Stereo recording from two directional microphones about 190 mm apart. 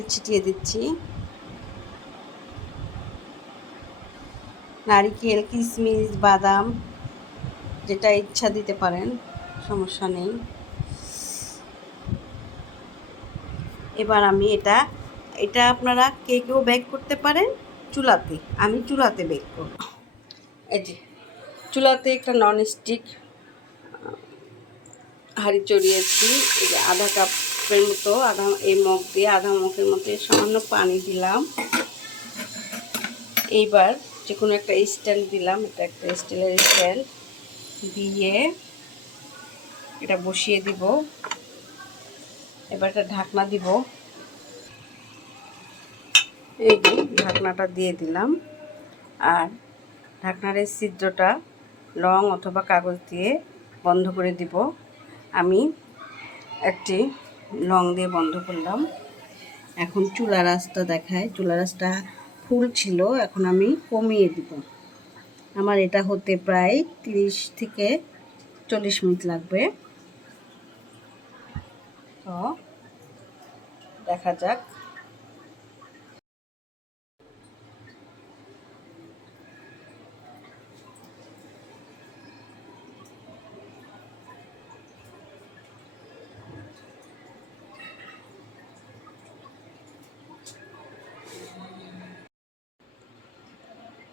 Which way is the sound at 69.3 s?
10° right (ahead or behind).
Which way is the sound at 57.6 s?
10° left (ahead or behind).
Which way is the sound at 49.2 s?
20° left (ahead or behind).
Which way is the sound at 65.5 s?
Centre (ahead or behind).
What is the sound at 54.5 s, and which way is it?
Speech, 25° left (ahead or behind).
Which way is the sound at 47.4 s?
20° left (ahead or behind).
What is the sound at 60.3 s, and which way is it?
Speech, centre (ahead or behind).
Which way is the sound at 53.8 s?
15° left (ahead or behind).